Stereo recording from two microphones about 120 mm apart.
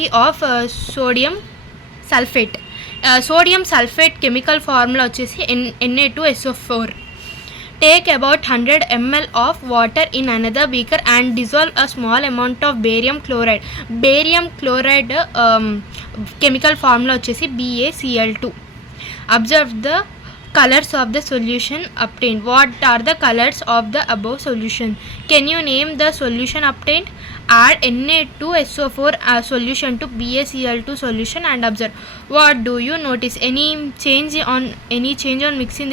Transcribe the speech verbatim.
of uh, sodium sulfate. uh, sodium sulfate chemical formula వచ్చేసి N A two S O four. Take about one hundred milliliters of water in another beaker and dissolve a small amount of barium chloride. Barium chloride um, chemical formula వచ్చేసి B A C L two. Observe the colors of the solution obtained. What are the colors of the above solution? Can you name the solution obtained? Add N A two S O four uh, solution to B A C L two solution and observe. What do you notice? Any change on any change on mixing the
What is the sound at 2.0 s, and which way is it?
A woman's voice, 40° left (ahead or behind).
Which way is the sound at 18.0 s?
55° left (ahead or behind).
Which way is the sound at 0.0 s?
60° left (ahead or behind).